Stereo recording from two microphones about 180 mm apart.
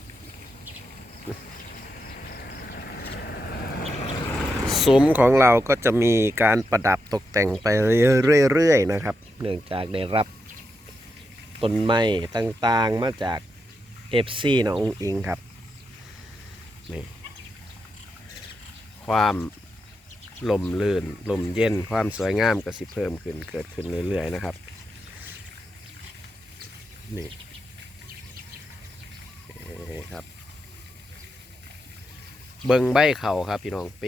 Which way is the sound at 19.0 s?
Centre (ahead or behind).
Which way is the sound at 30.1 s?
Centre (ahead or behind).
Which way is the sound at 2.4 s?
65° left (ahead or behind).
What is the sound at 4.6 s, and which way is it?
Speech, centre (ahead or behind).